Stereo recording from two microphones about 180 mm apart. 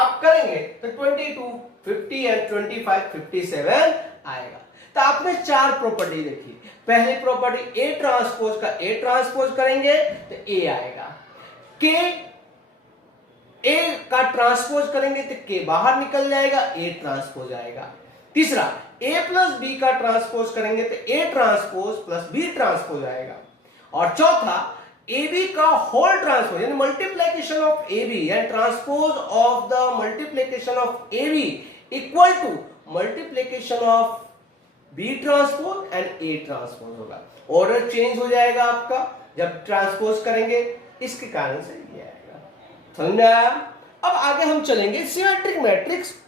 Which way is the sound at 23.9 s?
15° left (ahead or behind).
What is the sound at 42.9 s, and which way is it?
A woman's voice, 15° left (ahead or behind).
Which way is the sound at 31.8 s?
15° left (ahead or behind).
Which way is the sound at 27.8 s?
15° left (ahead or behind).